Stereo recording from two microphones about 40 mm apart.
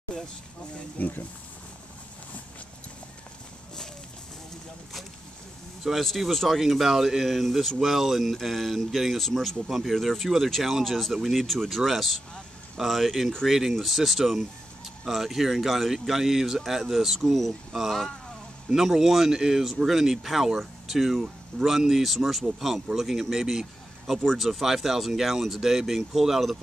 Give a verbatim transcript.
This. Okay. Okay. So as Steve was talking about in this well and, and getting a submersible pump here, there are a few other challenges that we need to address uh, in creating the system uh, here in Gonaives at the school. Uh, number one is we're going to need power to run the submersible pump. We're looking at maybe upwards of five thousand gallons a day being pulled out of the pump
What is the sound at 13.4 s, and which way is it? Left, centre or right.
Speech, centre.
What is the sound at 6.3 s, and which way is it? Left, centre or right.
Speech, centre.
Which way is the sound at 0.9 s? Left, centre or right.
Left.